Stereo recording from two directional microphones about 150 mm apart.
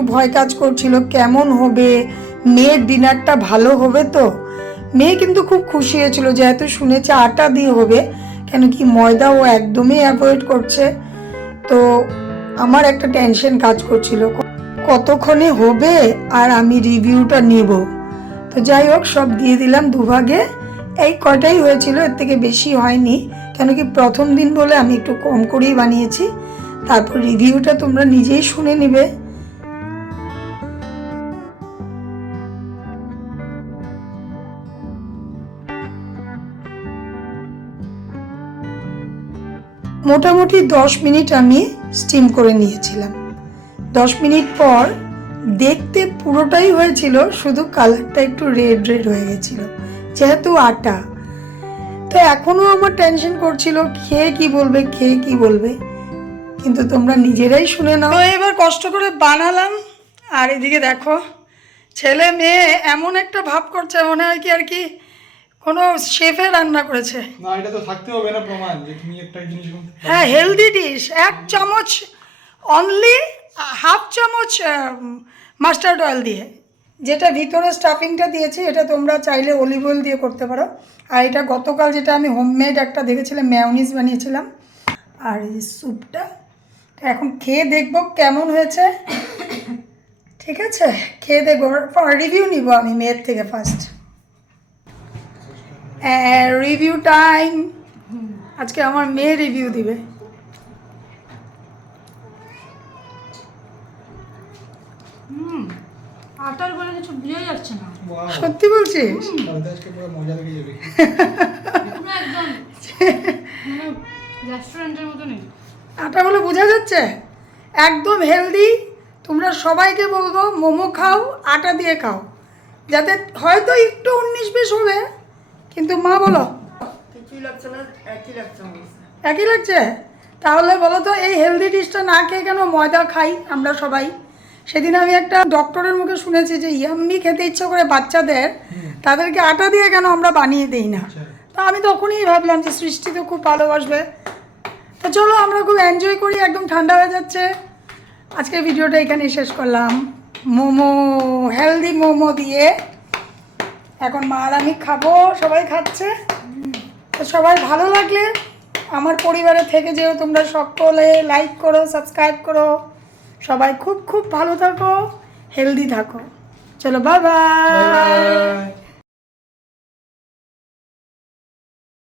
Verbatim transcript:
ভয় কাজ করছিল কেমন হবে, মেয়ের ডিনারটা ভালো হবে তো। মেয়ে কিন্তু খুব খুশি হয়েছিল যেহেতু শুনেছে আটা দিয়ে হবে, কেন কি ময়দা ও একদমই অ্যাভয়েড করছে। তো আমার একটা টেনশন কাজ করছিল কতক্ষণে হবে আর আমি রিভিউটা নিব। তো যাই হোক সব দিয়ে দিলাম দুভাগে, এই কটাই হয়েছিল, এর থেকে বেশি হয়নি, কেন কি প্রথম দিন বলে আমি একটু কম করেই বানিয়েছি। তারপর রিভিউটা তোমরা নিজেই শুনে নেবে। মোটামুটি দশ মিনিট আমি স্টিম করে নিয়েছিলাম। দশ মিনিট পর দেখতে পুরোটাই হয়েছিল, শুধু কালারটা একটু রেড রেড হয়ে গেছিলো যেহেতু আটা। তো এখনও আমার টেনশন করছিল খেয়ে কি বলবে খেয়ে কি বলবে, কিন্তু তোমরা নিজেরাই শুনে নাও। এবার কষ্ট করে বানালাম, আর এদিকে দেখো ছেলে মেয়ে এমন একটা ভাব করছে মনে হয় কি আর কি কোনো শেফে রান্না করেছে। না এটা তো থাকতে হবে না প্রমাণ যে তুমি একটা জিনিস। হ্যাঁ হেলদি ডিশ, এক চামচ অনলি হাফ চামচ মাস্টার্ড অয়েল দিয়ে, যেটা ভিতরে স্টাফিংটা দিয়েছি এটা তোমরা চাইলে অলিভ অয়েল দিয়ে করতে পারো। আর এটা গতকাল যেটা আমি হোমমেড একটা দেখেছিলাম মেয়োনিজ বানিয়েছিলাম। আর এই স্যুপটা এখন খেয়ে দেখবো কেমন হয়েছে, ঠিক আছে খেয়ে দেখবো, রিভিউ নিব আমি মেয়ের থেকে ফার্স্ট। রিভিউ টাইম, আজকে আমার মেয়ে রিভিউ দিবে। হুম আটার বলে কিছু বোঝা যাচ্ছে না। সত্যি বলছিস? আজকে পুরো মজা লেগে যাবে একদম, মানে রেস্টুরেন্টের মতনই। আটা বলে বোঝা যাচ্ছে একদম হেলদি। তোমরা সবাইকে বলবো মোমো খাও আটা দিয়ে খাও, যাতে হয়তো একটু উনিশ বিশ হবে, কিন্তু মা বলো কিছুই লাগছে না, একই লাগছে। একই লাগছে? তাহলে বলো তো এই হেলদি ডিশটা না খেয়ে কেন ময়দা খাই আমরা সবাই? সেদিন আমি একটা ডক্টরের মুখে শুনেছি যে ইয়াম্মি খেতে ইচ্ছা করে বাচ্চাদের, তাদেরকে আটা দিয়ে কেন আমরা বানিয়ে দিই না। তো আমি তখনই ভাবলাম যে সৃষ্টি তো খুব ভালোবাসবে। তো চলো আমরা খুব এনজয় করি, একদম ঠান্ডা হয়ে যাচ্ছে। আজকের ভিডিওটা এখানে শেষ করলাম মোমো, হেলদি মোমো দিয়ে। এখন মা আর আমি খাবো, সবাই খাচ্ছে। তো সবাই ভালো লাগলে আমার পরিবারে থেকে যেও তোমরা সকলে লাইক করো, সাবস্ক্রাইব করো। সবাই খুব খুব ভালো থাকো, হেলদি থাকো। চলো বাই বাই।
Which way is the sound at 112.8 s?
5° right (ahead or behind).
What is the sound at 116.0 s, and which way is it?
A woman's voice, centre (ahead or behind).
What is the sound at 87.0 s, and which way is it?
A woman's voice, 15° right (ahead or behind).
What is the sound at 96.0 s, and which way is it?
Female singing, 5° right (ahead or behind).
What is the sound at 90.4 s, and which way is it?
A woman's voice, 20° right (ahead or behind).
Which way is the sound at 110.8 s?
Centre (ahead or behind).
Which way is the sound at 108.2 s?
Centre (ahead or behind).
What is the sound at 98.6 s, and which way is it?
Female singing, 5° right (ahead or behind).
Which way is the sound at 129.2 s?
10° right (ahead or behind).